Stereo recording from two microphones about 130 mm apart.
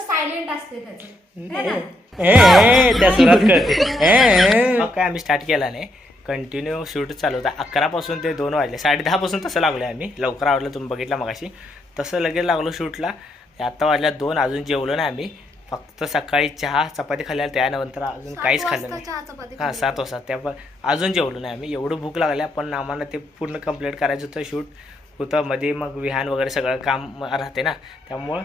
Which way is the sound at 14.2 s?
5° right (ahead or behind).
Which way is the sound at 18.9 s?
25° right (ahead or behind).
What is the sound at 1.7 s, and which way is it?
A woman's voice, 10° right (ahead or behind).